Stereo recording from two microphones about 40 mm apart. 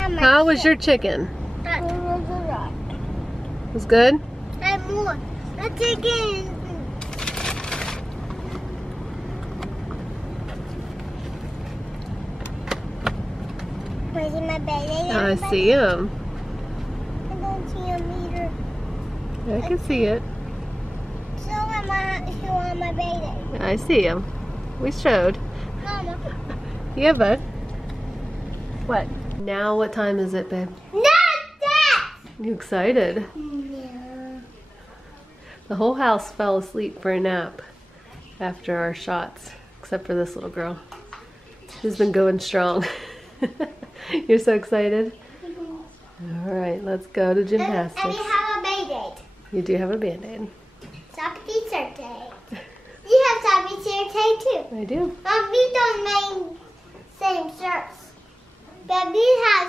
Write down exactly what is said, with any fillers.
How was your chicken? That was good. And more. The chicken. Where's my belly? I see him. I don't see him either. I can see it. So am I on my baby. I see him. We showed. Mama. Yeah, bud. What? Now what time is it, babe? Not that! You excited? Yeah. The whole house fell asleep for a nap after our shots, except for this little girl. She's been going strong. You're so excited? Mm-hmm. All right, let's go to gymnastics. And, and you have a Band-Aid. You do have a Band-Aid. Happy birthday. You have happy birthday too. I do. Um, we don't make same shirts. But we have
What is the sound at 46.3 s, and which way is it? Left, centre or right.
A child's voice, centre.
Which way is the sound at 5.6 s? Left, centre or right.
Centre.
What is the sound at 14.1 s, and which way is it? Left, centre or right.
Speech, centre.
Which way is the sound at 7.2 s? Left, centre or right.
Centre.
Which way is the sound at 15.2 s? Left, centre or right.
Centre.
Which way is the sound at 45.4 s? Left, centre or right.
Left.